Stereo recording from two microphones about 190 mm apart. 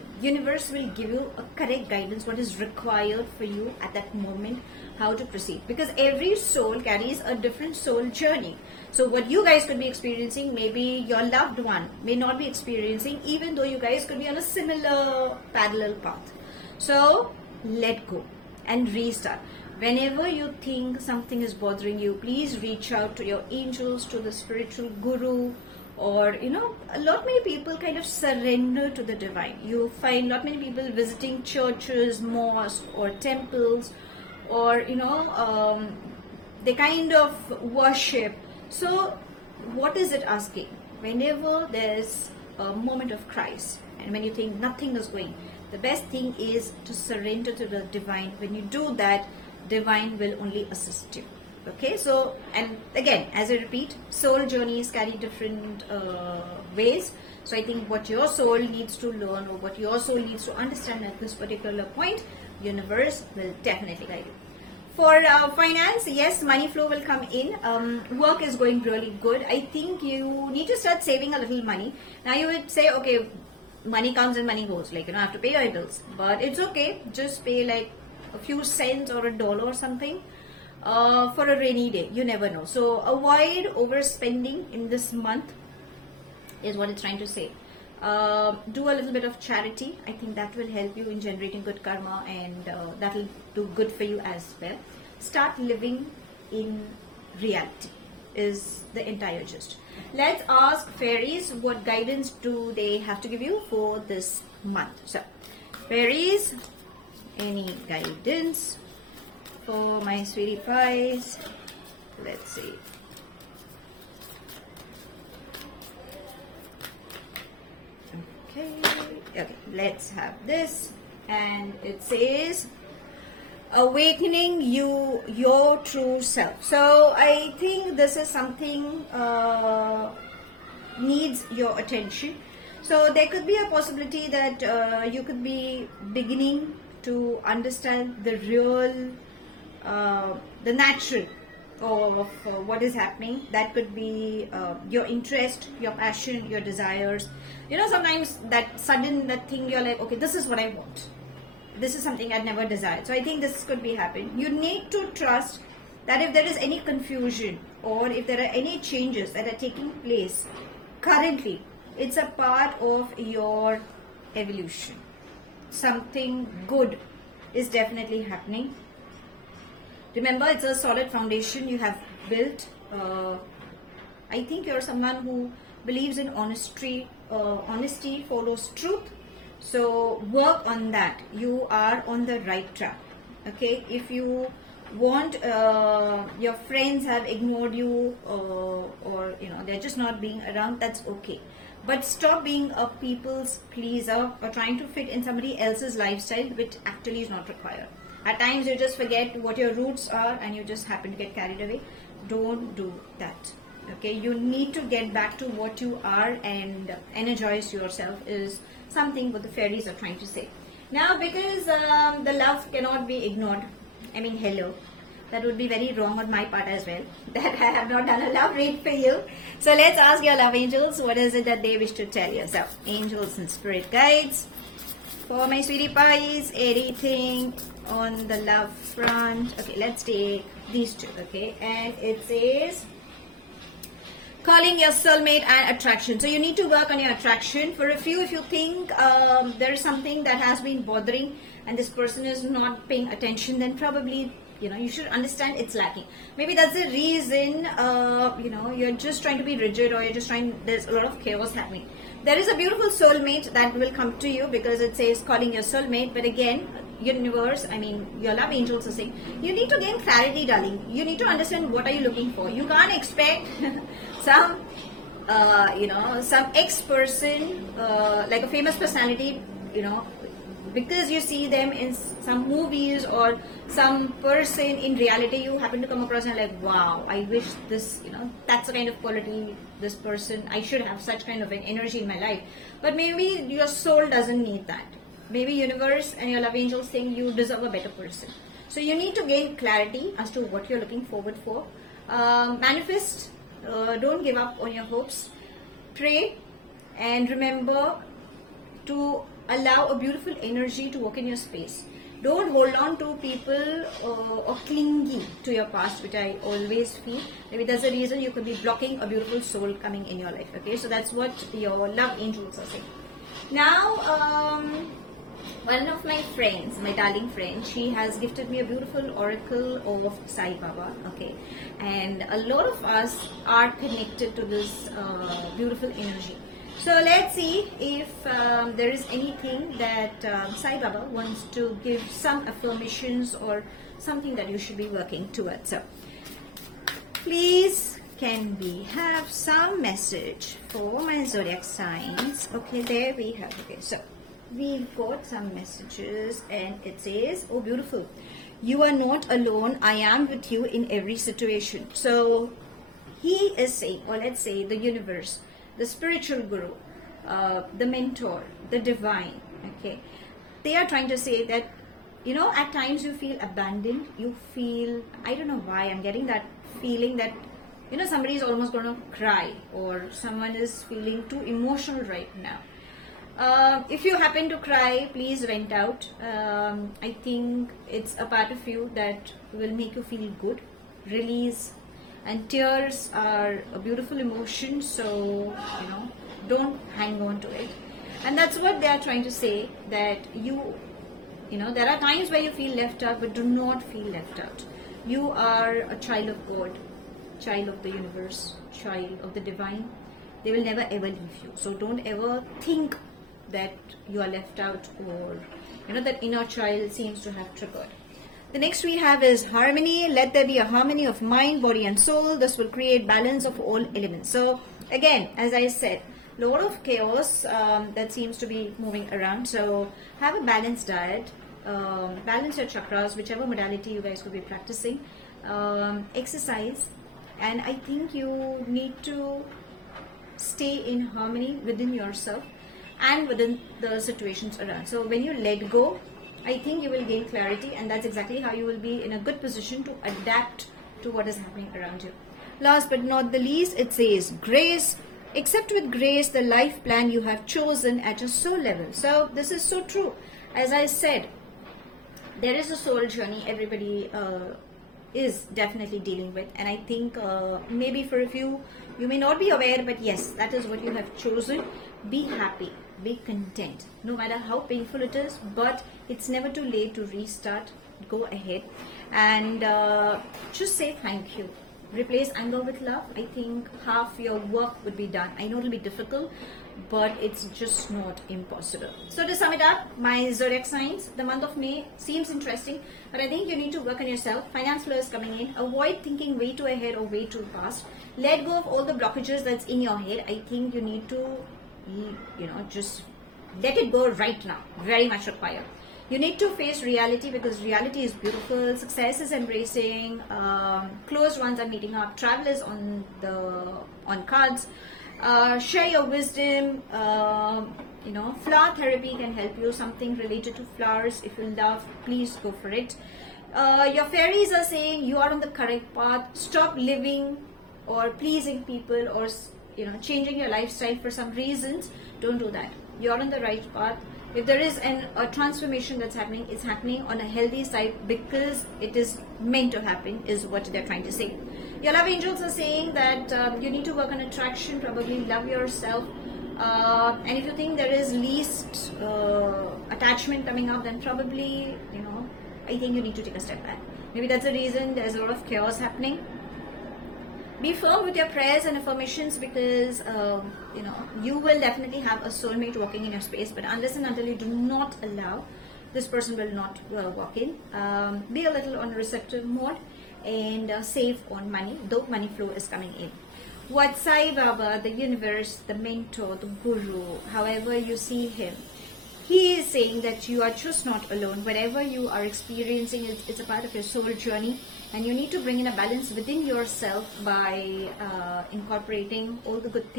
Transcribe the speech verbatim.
Universe will give you a correct guidance, what is required for you at that moment, how to proceed. Because every soul carries a different soul journey. So what you guys could be experiencing, maybe your loved one may not be experiencing, even though you guys could be on a similar parallel path. So let go and restart. Whenever you think something is bothering you, please reach out to your angels, to the spiritual guru, or you know, a lot many people kind of surrender to the divine. You find lot many people visiting churches, mosques, or temples, or you know, um, they kind of worship. So what is it asking? Whenever there's a moment of crisis and when you think nothing is going, the best thing is to surrender to the divine. When you do that, divine will only assist you. Okay, so, and again, as I repeat, soul journeys carry different uh, ways. So I think what your soul needs to learn, or what your soul needs to understand at this particular point, universe will definitely guide you. For uh, finance, yes, money flow will come in. Um, work is going really good. I think you need to start saving a little money. Now you would say, okay, money comes and money goes. Like, you know, I have to pay your bills. But it's okay. Just pay like a few cents or a dollar or something. Uh, for a rainy day, you never know. So avoid overspending in this month is what it's trying to say. Uh, do a little bit of charity. I think that will help you in generating good karma, and uh, that will do good for you as well. Start living in reality is the entire gist. Let's ask fairies, what guidance do they have to give you for this month? So fairies, any guidance for my sweetie pies? Let's see. Okay, okay, let's have this. And it says, awakening you, your true self. So I think this is something uh, needs your attention. So there could be a possibility that uh, you could be beginning to understand the real Uh, the natural of uh, what is happening. That could be uh, your interest, your passion, your desires. You know, sometimes that sudden that thing, you're like, okay, this is what I want. This is something I'd never desired. So I think this could be happening. You need to trust that if there is any confusion or if there are any changes that are taking place currently, it's a part of your evolution. Something good is definitely happening. Remember, it's a solid foundation you have built. Uh, I think you're someone who believes in honesty, uh, honesty follows truth. So work on that. You are on the right track. Okay, if you want, uh, your friends have ignored you, uh, or you know, they're just not being around, that's okay. But stop being a people's pleaser or trying to fit in somebody else's lifestyle, which actually is not required. At times you just forget what your roots are and you just happen to get carried away. Don't do that. Okay, you need to get back to what you are and energize yourself is something what the fairies are trying to say. Now, because um, the love cannot be ignored, I mean, hello, that would be very wrong on my part as well, that I have not done a love read for you. So let's ask your love angels, what is it that they wish to tell you? So, angels and spirit guides for my sweetie pies, anything on the love front. Okay, let's take these two. Okay, and it says, calling your soulmate and attraction. So you need to work on your attraction. For a few, if you think um, there is something that has been bothering and this person is not paying attention, then probably, you know, you should understand it's lacking. Maybe that's the reason, uh, you know, you're just trying to be rigid, or you're just trying, there's a lot of chaos happening. There is a beautiful soulmate that will come to you, because it says calling your soulmate. But again, universe, I mean, your love angels are saying, you need to gain clarity, darling. You need to understand what are you looking for. You can't expect some, uh, you know, some ex-person, uh, like a famous personality, you know, because you see them in some movies or some person in reality you happen to come across and like, wow, I wish this, you know, that's the kind of quality this person, I should have such kind of an energy in my life. But maybe your soul doesn't need that. Maybe universe and your love angels think you deserve a better person. So you need to gain clarity as to what you're looking forward for. Uh, manifest, uh, don't give up on your hopes. Pray And remember to allow a beautiful energy to work in your space. Don't hold on to people uh, or clinging to your past, which I always feel. Maybe that's the reason you could be blocking a beautiful soul coming in your life. Okay, so that's what your love angels are saying. Now, um, one of my friends, my darling friend, she has gifted me a beautiful oracle of Sai Baba. Okay, and a lot of us are connected to this uh, beautiful energy. So let's see if um, there is anything that um, Sai Baba wants to give some affirmations or something that you should be working towards. So please, can we have some message for my zodiac signs? Okay, there we have. Okay, so we've got some messages and it says, oh beautiful, you are not alone, I am with you in every situation. So he is saying, or let's say the universe, the spiritual guru, uh, the mentor, the divine, okay, they are trying to say that, you know, at times you feel abandoned, you feel, I don't know why, I'm getting that feeling that, you know, somebody is almost going to cry or someone is feeling too emotional right now. Uh, if you happen to cry, please vent out. Um, I think it's a part of you that will make you feel good, release. And tears are a beautiful emotion, so, you know, don't hang on to it. And that's what they are trying to say, that you, you know, there are times where you feel left out, but do not feel left out. You are a child of God, child of the universe, child of the divine. They will never ever leave you. So don't ever think that you are left out or, you know, that inner child seems to have triggered. The next we have is harmony. Let there be a harmony of mind, body and soul. This will create balance of all elements. So again, as I said, a lot of chaos um, that seems to be moving around. So have a balanced diet, um, balance your chakras, whichever modality you guys could be practicing, um, exercise, and I think you need to stay in harmony within yourself and within the situations around. So when you let go, I think you will gain clarity, and that's exactly how you will be in a good position to adapt to what is happening around you. Last but not the least, it says grace. Accept with grace the life plan you have chosen at your soul level. So this is so true. As I said, there is a soul journey everybody uh, is definitely dealing with, and I think uh, maybe for a few you may not be aware, but yes, that is what you have chosen. Be happy, be content, no matter how painful it is, but it's never too late to restart. Go ahead and uh, just say thank you. Replace anger with love. I think half your work would be done. I know it will be difficult, but it's just not impossible. So to sum it up, my zodiac signs, the month of May seems interesting, but I think you need to work on yourself. Finance flow is coming in. Avoid thinking way too ahead or way too fast. Let go of all the blockages that's in your head. I think you need to, you know, just let it go right now. Very much required. You need to face reality, because reality is beautiful. Success is embracing. Um, close ones are meeting up. Travel is on the on cards. Uh, share your wisdom. Uh, you know, flower therapy can help you. Something related to flowers. If you love, please go for it. Uh, your fairies are saying you are on the correct path. Stop living or pleasing people, or you know, changing your lifestyle for some reasons. Don't do that. You're on the right path. If there is an, a transformation that's happening, it's happening on a healthy side because it is meant to happen, is what they're trying to say. Your love angels are saying that um, you need to work on attraction, probably love yourself. Uh, and if you think there is least uh, attachment coming up, then probably, you know, I think you need to take a step back. Maybe that's the reason there's a lot of chaos happening. Be firm with your prayers and affirmations, because uh, you know, you will definitely have a soulmate walking in your space, but unless and until you do not allow, this person will not uh, walk in. Um, be a little on a receptive mode and uh, save on money, though money flow is coming in. What Sai Baba, the universe, the mentor, the guru, however you see him, he is saying that you are just not alone. Whatever you are experiencing, it's, it's a part of your soul journey. And you need to bring in a balance within yourself by uh, incorporating all the good things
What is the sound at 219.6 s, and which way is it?
A woman's voice, 40° left (ahead or behind).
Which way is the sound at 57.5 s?
60° left (ahead or behind).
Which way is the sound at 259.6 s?
55° left (ahead or behind).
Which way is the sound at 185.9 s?
55° left (ahead or behind).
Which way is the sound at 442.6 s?
50° left (ahead or behind).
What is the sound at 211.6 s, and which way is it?
A woman's voice, 60° left (ahead or behind).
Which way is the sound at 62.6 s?
55° left (ahead or behind).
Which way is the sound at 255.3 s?
55° left (ahead or behind).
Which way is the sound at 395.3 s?
60° left (ahead or behind).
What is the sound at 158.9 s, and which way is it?
A woman's voice, 55° left (ahead or behind).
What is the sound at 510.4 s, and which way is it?
A woman's voice, 55° left (ahead or behind).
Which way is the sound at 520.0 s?
60° left (ahead or behind).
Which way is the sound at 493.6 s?
55° left (ahead or behind).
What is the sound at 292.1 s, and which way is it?
A woman's voice, 60° left (ahead or behind).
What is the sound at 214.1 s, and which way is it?
A woman's voice, 60° left (ahead or behind).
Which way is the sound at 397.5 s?
60° left (ahead or behind).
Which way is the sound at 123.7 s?
50° left (ahead or behind).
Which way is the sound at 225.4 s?
55° left (ahead or behind).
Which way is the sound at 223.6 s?
60° left (ahead or behind).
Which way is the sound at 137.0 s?
55° left (ahead or behind).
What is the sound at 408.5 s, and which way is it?
A woman's voice, 50° left (ahead or behind).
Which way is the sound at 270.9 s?
55° left (ahead or behind).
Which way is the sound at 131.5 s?
55° left (ahead or behind).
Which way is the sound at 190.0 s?
50° left (ahead or behind).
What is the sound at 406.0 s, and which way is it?
A woman's voice, 60° left (ahead or behind).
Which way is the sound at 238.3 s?
55° left (ahead or behind).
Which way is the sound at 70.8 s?
55° left (ahead or behind).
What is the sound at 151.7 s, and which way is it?
A woman's voice, 55° left (ahead or behind).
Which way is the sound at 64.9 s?
60° left (ahead or behind).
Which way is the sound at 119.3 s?
55° left (ahead or behind).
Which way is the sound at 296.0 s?
60° left (ahead or behind).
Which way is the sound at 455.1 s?
55° left (ahead or behind).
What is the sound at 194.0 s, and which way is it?
A woman's voice, 55° left (ahead or behind).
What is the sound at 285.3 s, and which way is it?
A woman's voice, 60° left (ahead or behind).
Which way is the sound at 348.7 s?
45° left (ahead or behind).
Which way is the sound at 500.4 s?
60° left (ahead or behind).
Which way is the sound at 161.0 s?
55° left (ahead or behind).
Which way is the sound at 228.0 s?
55° left (ahead or behind).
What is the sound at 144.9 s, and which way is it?
A woman's voice, 50° left (ahead or behind).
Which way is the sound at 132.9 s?
55° left (ahead or behind).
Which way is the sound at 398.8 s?
60° left (ahead or behind).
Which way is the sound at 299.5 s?
55° left (ahead or behind).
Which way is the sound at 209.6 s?
60° left (ahead or behind).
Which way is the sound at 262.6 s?
55° left (ahead or behind).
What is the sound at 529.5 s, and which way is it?
A woman's voice, 55° left (ahead or behind).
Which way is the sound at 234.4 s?
50° left (ahead or behind).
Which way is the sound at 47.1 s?
55° left (ahead or behind).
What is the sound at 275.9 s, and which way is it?
A woman's voice, 55° left (ahead or behind).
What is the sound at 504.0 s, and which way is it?
Female singing, 55° left (ahead or behind).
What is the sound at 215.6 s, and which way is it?
A woman's voice, 55° left (ahead or behind).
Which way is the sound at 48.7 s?
55° left (ahead or behind).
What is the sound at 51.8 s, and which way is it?
A woman's voice, 55° left (ahead or behind).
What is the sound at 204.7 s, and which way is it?
A woman's voice, 55° left (ahead or behind).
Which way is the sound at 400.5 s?
55° left (ahead or behind).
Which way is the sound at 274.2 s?
60° left (ahead or behind).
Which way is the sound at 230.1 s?
60° left (ahead or behind).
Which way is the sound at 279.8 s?
60° left (ahead or behind).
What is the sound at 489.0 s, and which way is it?
Female singing, 55° left (ahead or behind).